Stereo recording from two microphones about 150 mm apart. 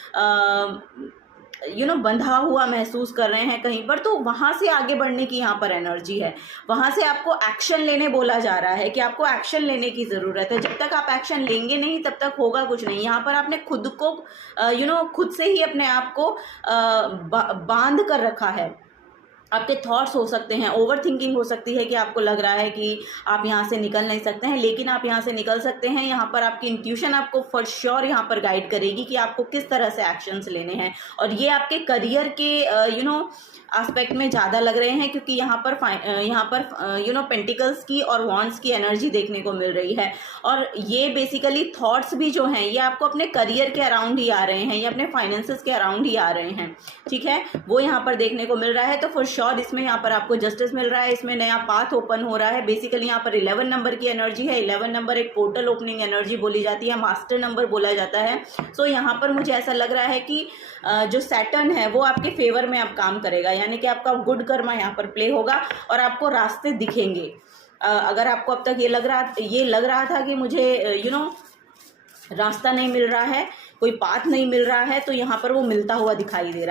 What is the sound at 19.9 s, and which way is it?
A woman's voice, 20° left (ahead or behind).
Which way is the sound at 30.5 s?
50° right (ahead or behind).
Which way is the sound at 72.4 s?
20° left (ahead or behind).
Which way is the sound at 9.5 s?
45° right (ahead or behind).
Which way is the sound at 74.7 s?
20° left (ahead or behind).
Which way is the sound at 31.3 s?
25° left (ahead or behind).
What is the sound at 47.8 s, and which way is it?
A woman's voice, 20° left (ahead or behind).